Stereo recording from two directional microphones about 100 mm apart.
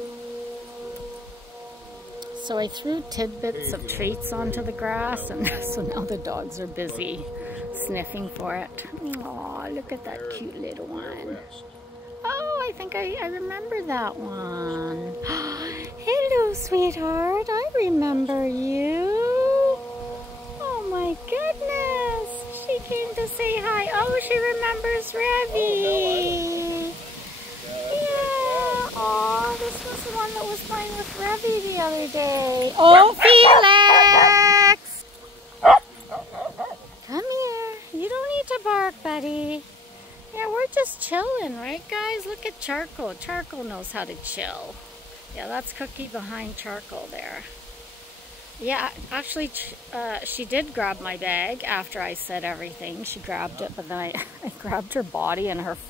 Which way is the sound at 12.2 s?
30° right (ahead or behind).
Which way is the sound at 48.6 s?
15° right (ahead or behind).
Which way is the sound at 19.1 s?
30° right (ahead or behind).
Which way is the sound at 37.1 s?
35° right (ahead or behind).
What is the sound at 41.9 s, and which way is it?
Speech, 5° right (ahead or behind).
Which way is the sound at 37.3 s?
30° right (ahead or behind).